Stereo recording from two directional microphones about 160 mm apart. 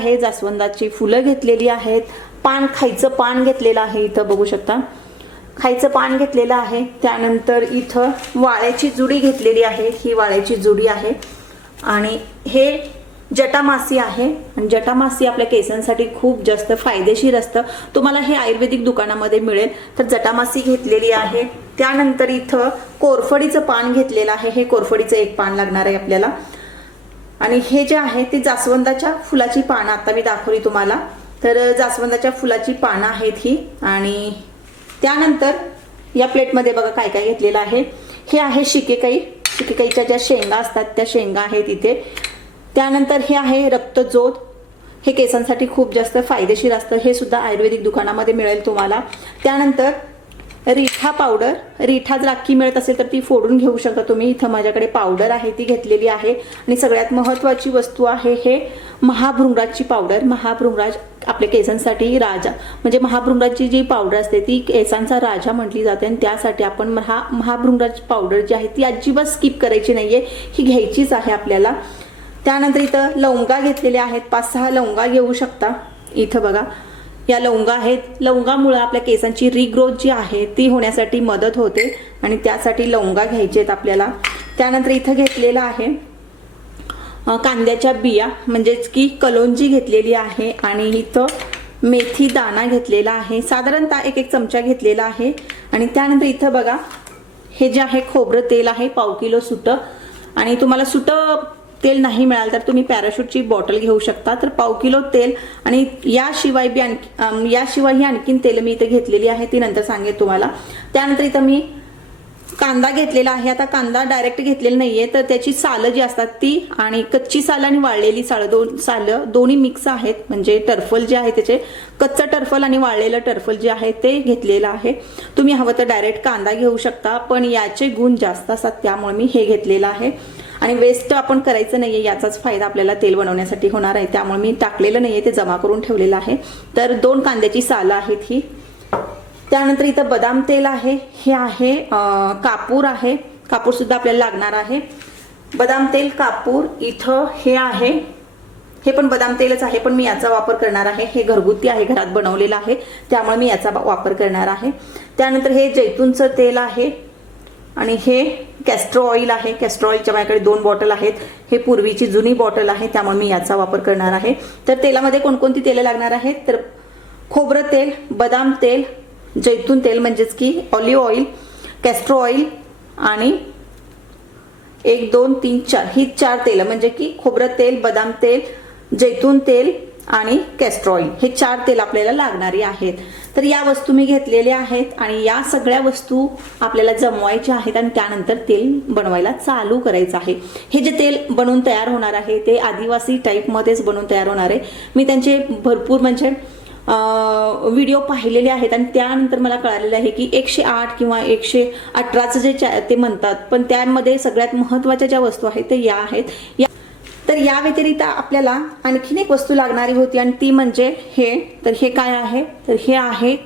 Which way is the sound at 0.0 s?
30° right (ahead or behind).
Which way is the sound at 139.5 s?
25° right (ahead or behind).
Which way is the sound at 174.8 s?
20° right (ahead or behind).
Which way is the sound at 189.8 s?
35° right (ahead or behind).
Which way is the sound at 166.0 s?
30° right (ahead or behind).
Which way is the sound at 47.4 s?
30° right (ahead or behind).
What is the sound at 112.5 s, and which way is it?
A woman's voice, 35° right (ahead or behind).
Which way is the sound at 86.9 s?
35° right (ahead or behind).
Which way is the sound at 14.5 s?
35° right (ahead or behind).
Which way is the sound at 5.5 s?
20° right (ahead or behind).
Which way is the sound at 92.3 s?
30° right (ahead or behind).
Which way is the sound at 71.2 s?
30° right (ahead or behind).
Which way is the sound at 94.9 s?
35° right (ahead or behind).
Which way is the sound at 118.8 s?
35° right (ahead or behind).